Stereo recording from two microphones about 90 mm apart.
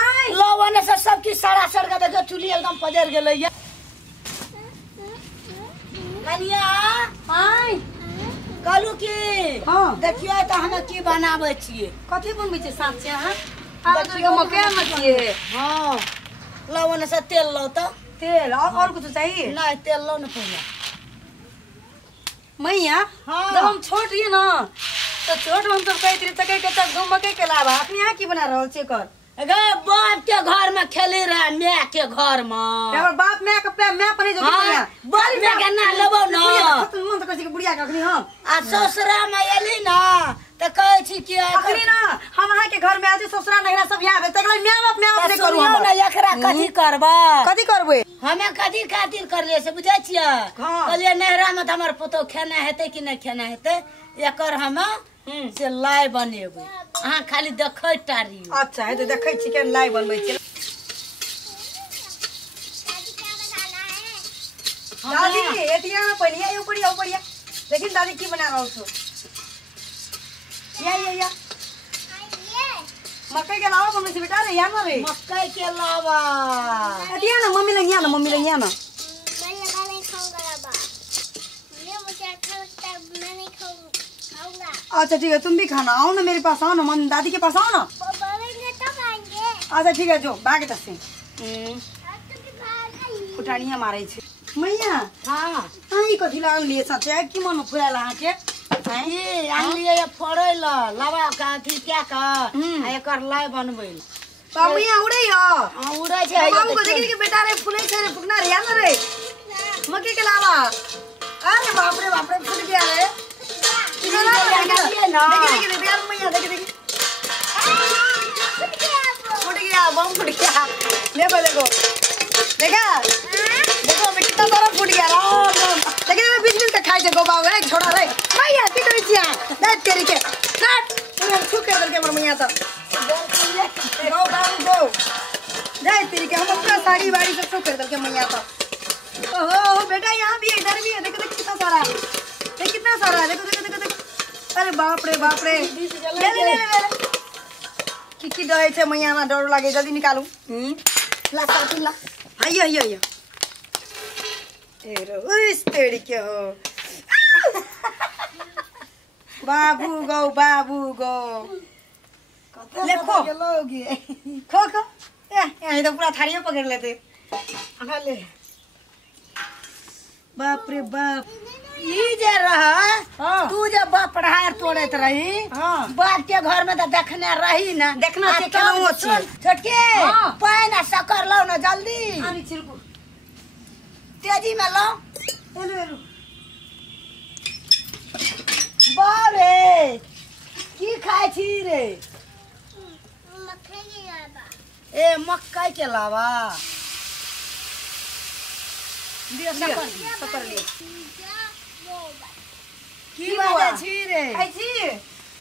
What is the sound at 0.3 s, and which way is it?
Speech, 20° left (ahead or behind).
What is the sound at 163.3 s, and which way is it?
Speech, 25° left (ahead or behind).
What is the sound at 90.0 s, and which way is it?
Speech, 15° left (ahead or behind).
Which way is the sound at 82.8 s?
5° right (ahead or behind).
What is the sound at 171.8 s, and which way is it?
A woman's voice, 10° left (ahead or behind).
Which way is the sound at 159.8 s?
15° left (ahead or behind).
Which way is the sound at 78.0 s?
45° left (ahead or behind).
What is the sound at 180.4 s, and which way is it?
A woman's voice, 10° left (ahead or behind).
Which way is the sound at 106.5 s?
10° right (ahead or behind).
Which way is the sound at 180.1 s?
10° right (ahead or behind).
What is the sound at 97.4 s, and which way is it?
Speech, 15° left (ahead or behind).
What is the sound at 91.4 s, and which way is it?
Speech, 5° right (ahead or behind).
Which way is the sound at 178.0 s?
5° right (ahead or behind).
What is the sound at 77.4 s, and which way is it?
Speech, 25° left (ahead or behind).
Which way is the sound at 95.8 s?
40° left (ahead or behind).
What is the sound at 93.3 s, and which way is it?
Speech, 10° left (ahead or behind).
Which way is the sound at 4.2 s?
20° left (ahead or behind).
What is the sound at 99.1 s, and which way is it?
Speech, 5° left (ahead or behind).